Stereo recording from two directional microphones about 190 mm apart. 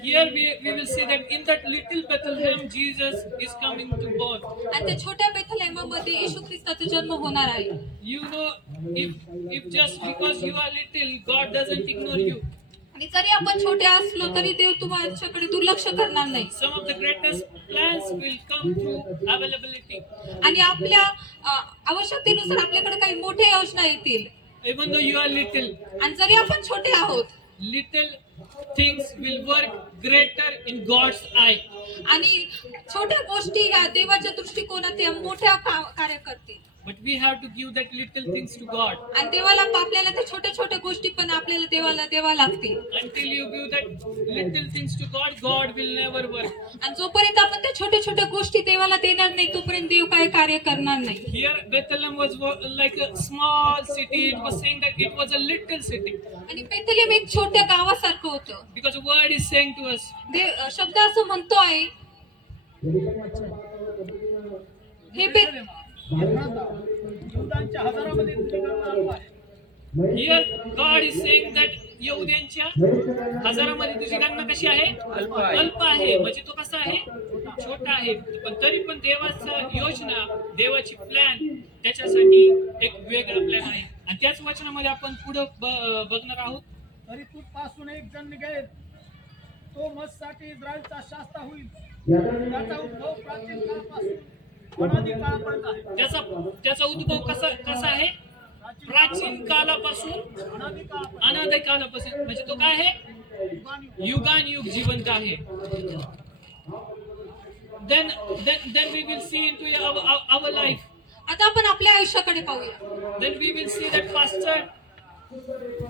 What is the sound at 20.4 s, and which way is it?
A woman's voice, 20° left (ahead or behind).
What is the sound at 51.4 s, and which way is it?
A woman's voice, 25° left (ahead or behind).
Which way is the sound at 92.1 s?
35° left (ahead or behind).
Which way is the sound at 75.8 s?
20° left (ahead or behind).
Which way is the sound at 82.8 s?
20° left (ahead or behind).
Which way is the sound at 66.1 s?
50° left (ahead or behind).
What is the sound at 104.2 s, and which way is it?
A man's voice, 20° left (ahead or behind).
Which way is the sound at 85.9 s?
15° left (ahead or behind).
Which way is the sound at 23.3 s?
20° left (ahead or behind).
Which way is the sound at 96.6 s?
20° left (ahead or behind).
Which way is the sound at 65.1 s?
25° left (ahead or behind).